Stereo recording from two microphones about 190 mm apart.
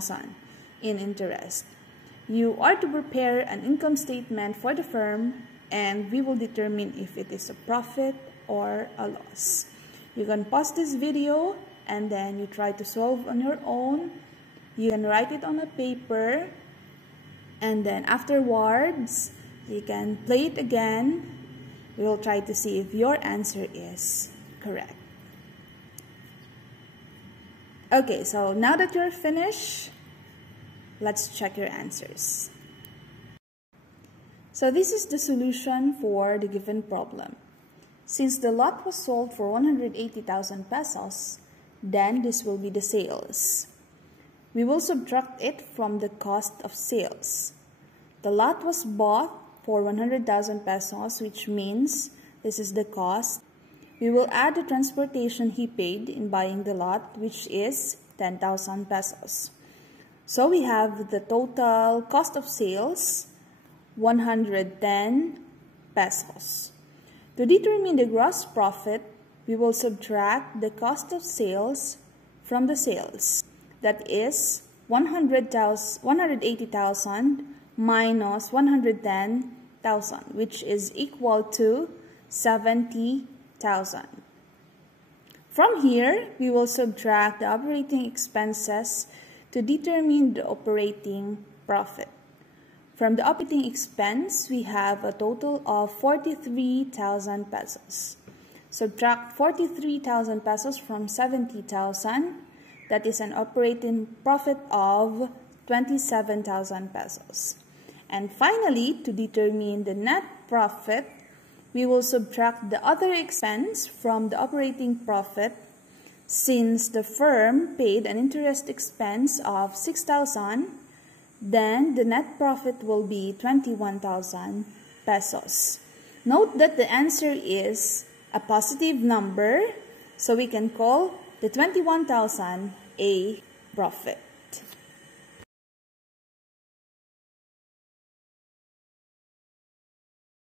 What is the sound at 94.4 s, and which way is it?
A woman's voice, 30° left (ahead or behind).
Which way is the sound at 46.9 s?
35° left (ahead or behind).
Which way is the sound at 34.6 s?
35° left (ahead or behind).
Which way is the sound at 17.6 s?
35° left (ahead or behind).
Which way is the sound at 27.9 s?
35° left (ahead or behind).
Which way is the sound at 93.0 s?
30° left (ahead or behind).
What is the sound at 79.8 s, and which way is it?
A woman's voice, 35° left (ahead or behind).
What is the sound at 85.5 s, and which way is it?
A woman's voice, 35° left (ahead or behind).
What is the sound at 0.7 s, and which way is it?
A woman's voice, 35° left (ahead or behind).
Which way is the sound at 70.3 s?
35° left (ahead or behind).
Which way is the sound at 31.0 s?
35° left (ahead or behind).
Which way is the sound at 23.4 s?
35° left (ahead or behind).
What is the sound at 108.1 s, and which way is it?
A woman's voice, 35° left (ahead or behind).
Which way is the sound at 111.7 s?
30° left (ahead or behind).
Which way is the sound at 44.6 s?
30° left (ahead or behind).